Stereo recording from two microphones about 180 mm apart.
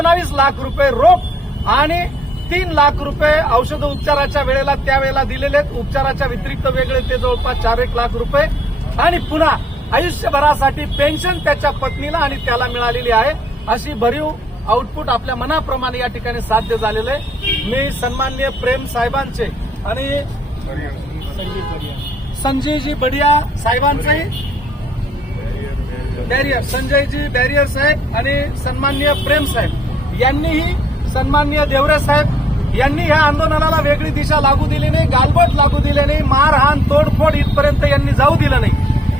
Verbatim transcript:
एकोणावीस लाख रुपये रोख आणि तीन लाख रुपये औषध उपचाराच्या वेळेला त्यावेळेला दिलेले आहेत. उपचाराच्या व्यतिरिक्त वेगळे ते जवळपास चार एक लाख रुपये आणि पुन्हा आयुष्यभरासाठी पेन्शन त्याच्या पत्नीला आणि त्याला मिळालेली आहे. अशी भरीव आउटपुट आपल्या मनाप्रमाणे या ठिकाणी साध्य झालेलं आहे. मी सन्माननीय प्रेम साहेबांचे आणि संजयजी बडिया साहेबांचेही बॅरियर संजयजी बॅरियर साहेब आणि सन्माननीय प्रेम साहेब यांनीही सन्माननीय देवरे साहेब यांनी या आंदोलनाला वेगळी दिशा लागू दिली नाही, गालबोट लागू दिले नाही, मारहाण तोडफोड इथपर्यंत यांनी जाऊ दिलं नाही.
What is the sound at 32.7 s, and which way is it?
Speech, centre (ahead or behind).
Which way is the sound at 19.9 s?
15° left (ahead or behind).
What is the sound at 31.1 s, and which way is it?
Speech, 20° left (ahead or behind).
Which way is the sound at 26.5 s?
55° left (ahead or behind).